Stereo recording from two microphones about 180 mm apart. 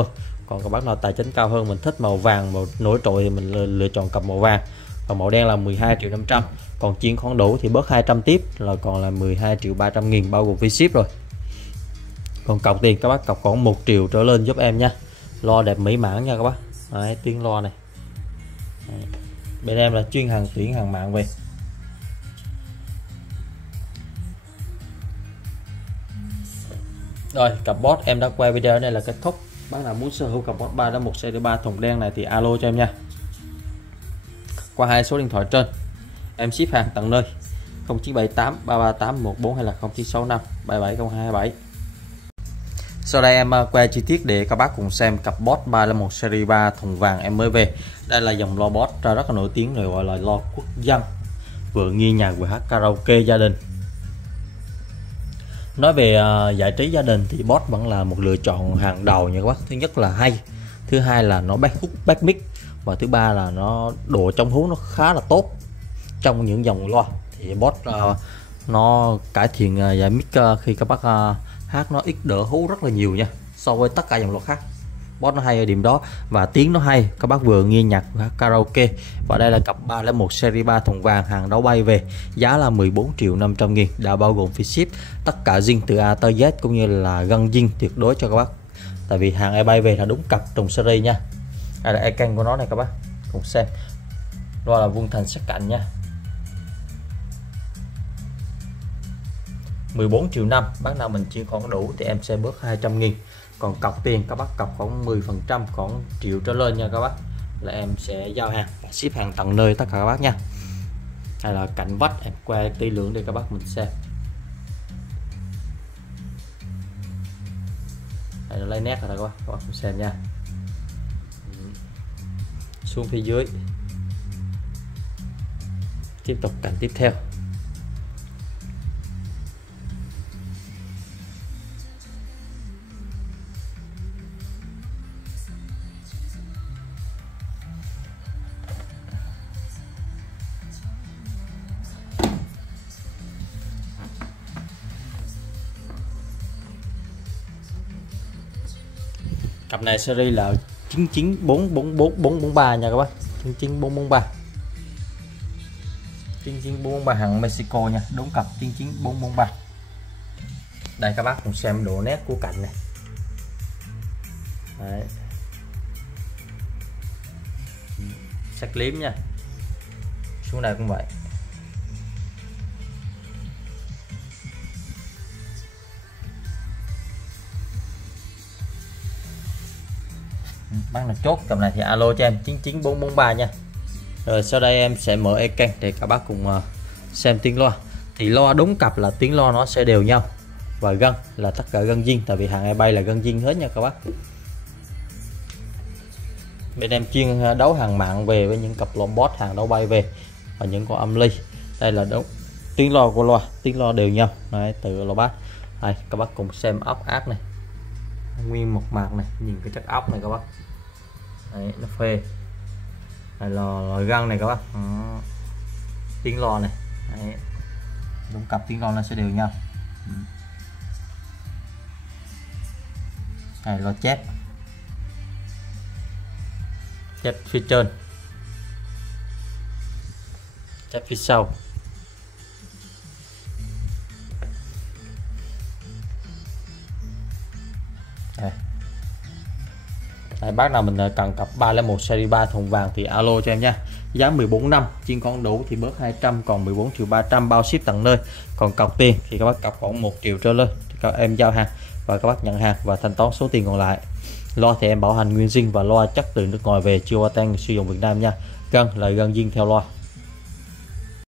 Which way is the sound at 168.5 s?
10° left (ahead or behind).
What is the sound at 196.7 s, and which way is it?
A man's voice, 40° left (ahead or behind).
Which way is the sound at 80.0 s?
70° left (ahead or behind).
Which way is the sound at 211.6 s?
15° left (ahead or behind).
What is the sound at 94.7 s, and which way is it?
Speech, 30° left (ahead or behind).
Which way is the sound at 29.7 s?
40° left (ahead or behind).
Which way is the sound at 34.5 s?
30° left (ahead or behind).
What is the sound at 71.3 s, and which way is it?
Speech, 60° left (ahead or behind).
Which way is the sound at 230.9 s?
35° left (ahead or behind).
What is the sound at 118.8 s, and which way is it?
Speech, 30° left (ahead or behind).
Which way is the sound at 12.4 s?
45° left (ahead or behind).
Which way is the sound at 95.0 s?
25° left (ahead or behind).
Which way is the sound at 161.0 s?
10° left (ahead or behind).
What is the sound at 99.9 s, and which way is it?
Speech, 30° left (ahead or behind).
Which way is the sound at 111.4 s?
45° left (ahead or behind).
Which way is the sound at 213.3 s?
15° left (ahead or behind).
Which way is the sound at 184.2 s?
35° left (ahead or behind).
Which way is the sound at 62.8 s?
50° left (ahead or behind).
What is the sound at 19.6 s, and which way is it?
Speech, 40° left (ahead or behind).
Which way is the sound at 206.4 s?
25° left (ahead or behind).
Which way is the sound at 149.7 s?
35° left (ahead or behind).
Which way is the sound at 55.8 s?
35° left (ahead or behind).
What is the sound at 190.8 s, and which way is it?
Speech, 45° left (ahead or behind).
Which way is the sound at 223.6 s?
20° left (ahead or behind).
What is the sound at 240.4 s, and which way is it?
A man's voice, 25° left (ahead or behind).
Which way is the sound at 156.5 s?
15° left (ahead or behind).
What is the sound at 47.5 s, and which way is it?
Speech, 30° left (ahead or behind).